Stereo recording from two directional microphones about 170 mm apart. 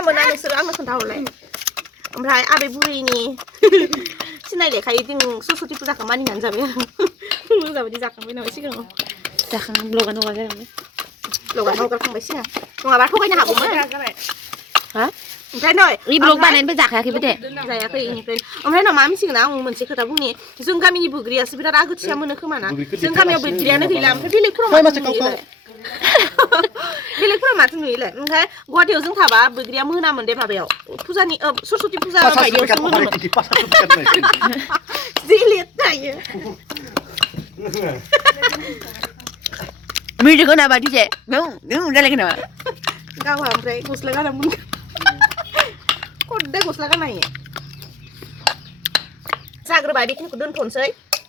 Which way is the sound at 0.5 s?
5° right (ahead or behind).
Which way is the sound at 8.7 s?
5° right (ahead or behind).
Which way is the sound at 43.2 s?
10° right (ahead or behind).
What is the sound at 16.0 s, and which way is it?
Speech, 30° right (ahead or behind).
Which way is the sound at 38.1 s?
20° right (ahead or behind).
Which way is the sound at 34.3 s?
15° right (ahead or behind).